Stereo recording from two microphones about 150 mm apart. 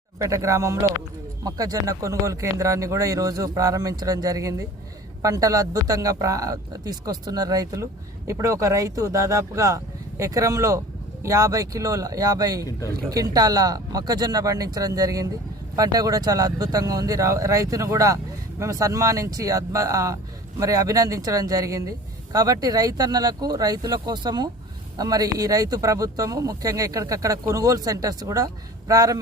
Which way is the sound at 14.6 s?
25° right (ahead or behind).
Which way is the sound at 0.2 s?
20° right (ahead or behind).